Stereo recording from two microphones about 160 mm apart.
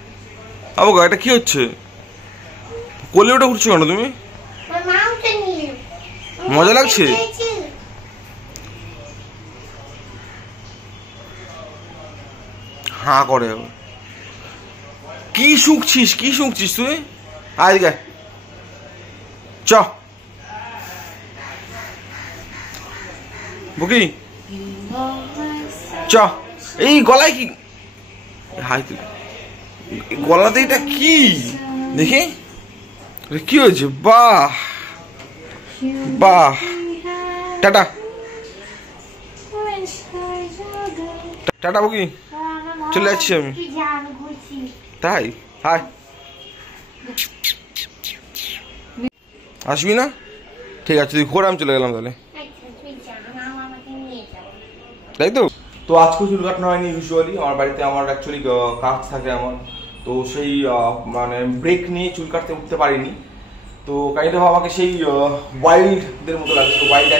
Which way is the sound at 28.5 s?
10° right (ahead or behind).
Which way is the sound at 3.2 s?
15° right (ahead or behind).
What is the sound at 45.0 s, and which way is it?
A man's voice, 10° right (ahead or behind).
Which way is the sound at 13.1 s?
15° right (ahead or behind).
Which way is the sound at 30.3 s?
20° right (ahead or behind).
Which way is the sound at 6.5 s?
15° right (ahead or behind).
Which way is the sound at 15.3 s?
15° right (ahead or behind).